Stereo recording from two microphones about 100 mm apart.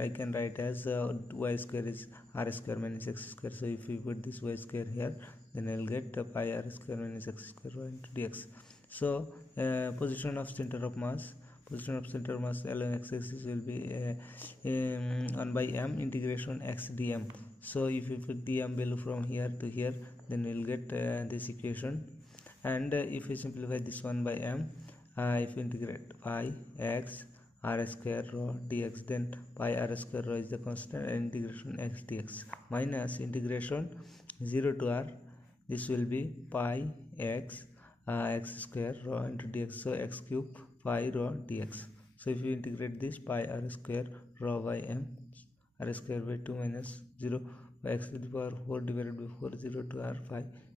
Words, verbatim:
I can write as uh, y square is r square minus x square. So if we put this y square here, then I will get uh, pi r square minus x square y into dx. So uh, position of center of mass, position of center of mass along x-axis will be uh, um, one by m integration x dm. So if we put the m value from here to here, then we will get uh, this equation. And uh, if we simplify this one by m, uh, if we integrate pi x r square rho dx, then pi r square rho is the constant, and integration x dx minus integration zero to r, this will be pi x uh, x square rho into dx. So x cube pi rho dx. So if you integrate this, pi r square rho by m, r square by two minus zero by x to the power four divided by four, zero to r five,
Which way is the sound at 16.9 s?
20° left (ahead or behind).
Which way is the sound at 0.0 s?
20° left (ahead or behind).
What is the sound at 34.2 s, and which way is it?
Speech, 15° left (ahead or behind).